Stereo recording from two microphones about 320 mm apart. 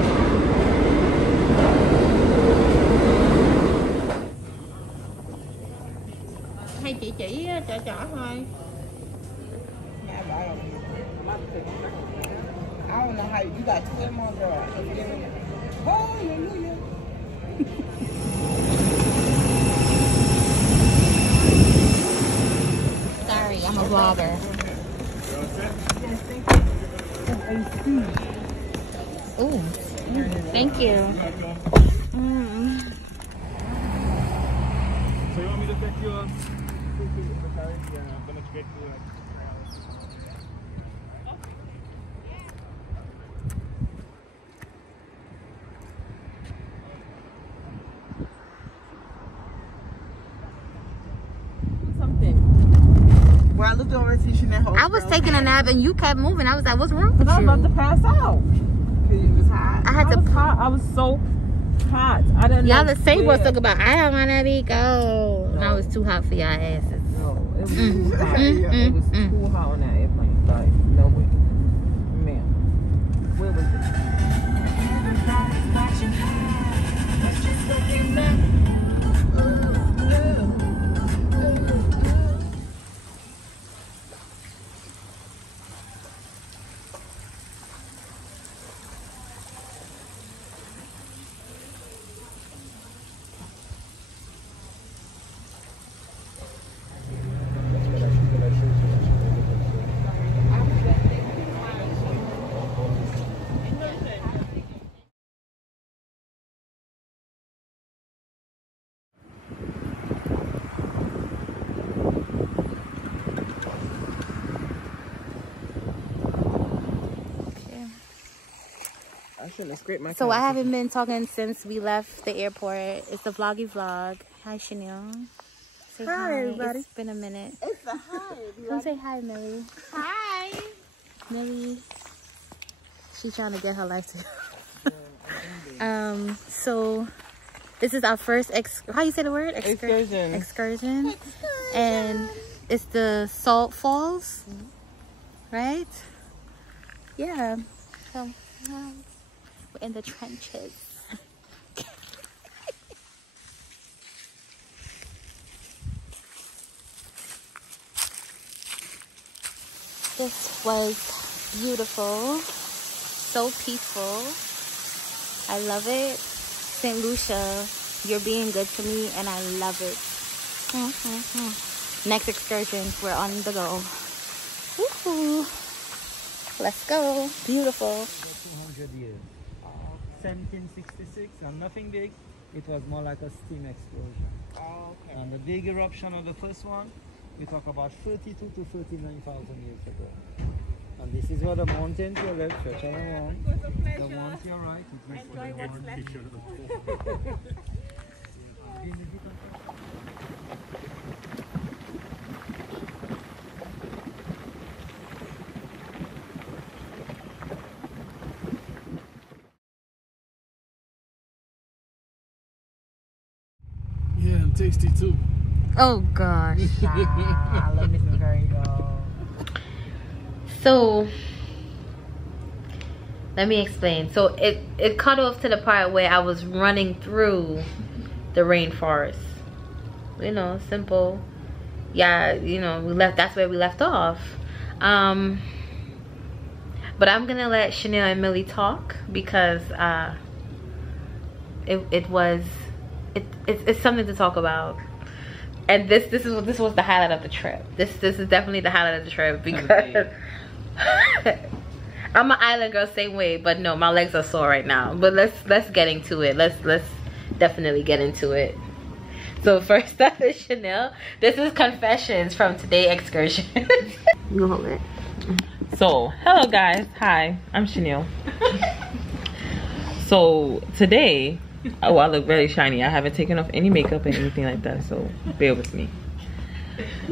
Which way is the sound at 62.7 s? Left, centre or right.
Centre.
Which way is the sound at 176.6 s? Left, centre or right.
Centre.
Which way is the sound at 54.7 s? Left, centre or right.
Centre.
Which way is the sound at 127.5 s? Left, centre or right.
Centre.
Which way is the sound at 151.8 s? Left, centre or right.
Centre.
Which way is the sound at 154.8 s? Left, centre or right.
Left.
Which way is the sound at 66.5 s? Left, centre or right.
Centre.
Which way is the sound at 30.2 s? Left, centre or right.
Centre.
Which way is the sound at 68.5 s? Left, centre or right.
Centre.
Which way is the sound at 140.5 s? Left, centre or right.
Centre.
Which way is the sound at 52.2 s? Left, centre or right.
Centre.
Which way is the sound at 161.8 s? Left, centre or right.
Centre.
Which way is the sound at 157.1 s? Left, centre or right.
Centre.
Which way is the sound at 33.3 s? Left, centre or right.
Right.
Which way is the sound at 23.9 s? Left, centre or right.
Centre.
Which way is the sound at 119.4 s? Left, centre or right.
Left.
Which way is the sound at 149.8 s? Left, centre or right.
Centre.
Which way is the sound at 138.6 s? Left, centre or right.
Centre.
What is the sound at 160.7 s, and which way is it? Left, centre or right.
Speech, centre.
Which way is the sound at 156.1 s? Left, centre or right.
Centre.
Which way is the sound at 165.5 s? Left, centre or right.
Centre.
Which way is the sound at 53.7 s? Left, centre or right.
Left.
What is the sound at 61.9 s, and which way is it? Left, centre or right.
Speech, left.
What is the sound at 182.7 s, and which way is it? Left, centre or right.
Speech, left.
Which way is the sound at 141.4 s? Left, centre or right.
Centre.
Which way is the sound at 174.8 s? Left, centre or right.
Centre.